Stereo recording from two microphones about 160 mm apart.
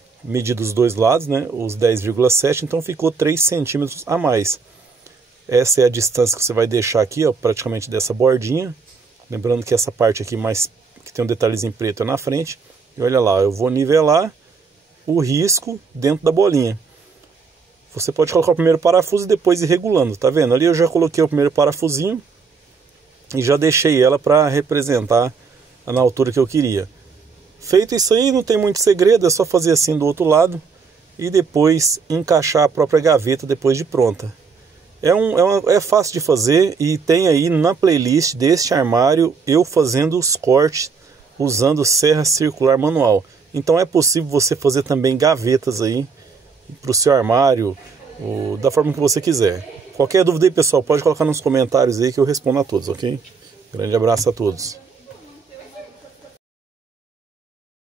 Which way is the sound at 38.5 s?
20° right (ahead or behind).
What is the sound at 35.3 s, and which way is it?
Speech, 20° right (ahead or behind).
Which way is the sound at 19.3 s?
20° right (ahead or behind).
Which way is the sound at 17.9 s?
15° right (ahead or behind).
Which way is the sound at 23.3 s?
15° right (ahead or behind).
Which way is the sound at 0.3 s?
15° right (ahead or behind).